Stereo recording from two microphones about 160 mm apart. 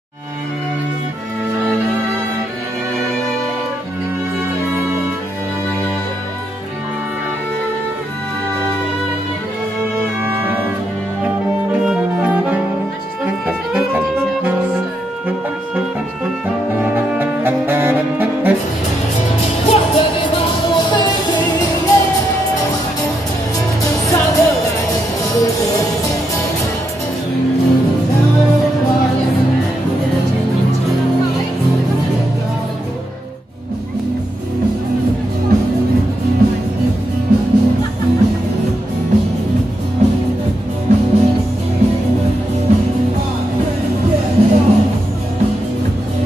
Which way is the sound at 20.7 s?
25° left (ahead or behind).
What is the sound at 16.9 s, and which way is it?
Music, 10° right (ahead or behind).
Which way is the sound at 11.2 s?
5° right (ahead or behind).